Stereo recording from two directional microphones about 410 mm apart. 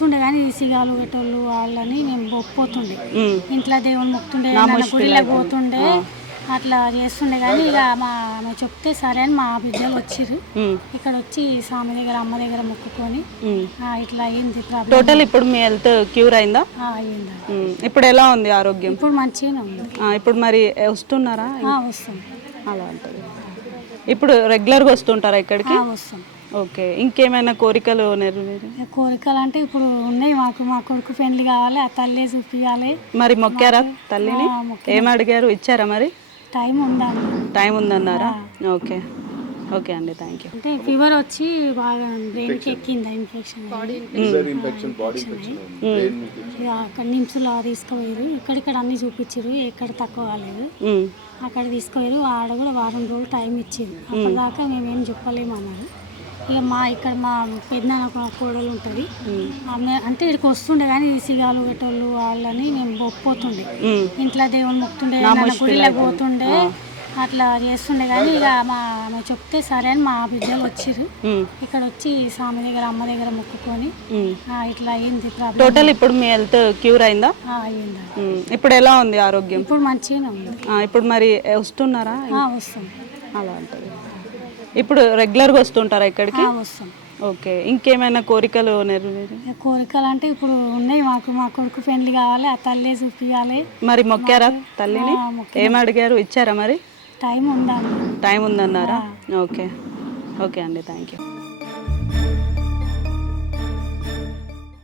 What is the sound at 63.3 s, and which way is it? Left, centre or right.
A woman's voice, left.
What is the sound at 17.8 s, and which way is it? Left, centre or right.
Speech, right.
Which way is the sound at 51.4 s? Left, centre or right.
Left.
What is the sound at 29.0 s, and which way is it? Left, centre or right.
Speech, left.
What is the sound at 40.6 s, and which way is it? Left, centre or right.
Speech, left.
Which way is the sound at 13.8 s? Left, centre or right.
Left.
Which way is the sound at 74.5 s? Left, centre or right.
Left.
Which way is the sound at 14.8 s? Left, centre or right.
Centre.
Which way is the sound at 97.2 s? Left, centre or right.
Left.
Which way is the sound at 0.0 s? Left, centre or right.
Left.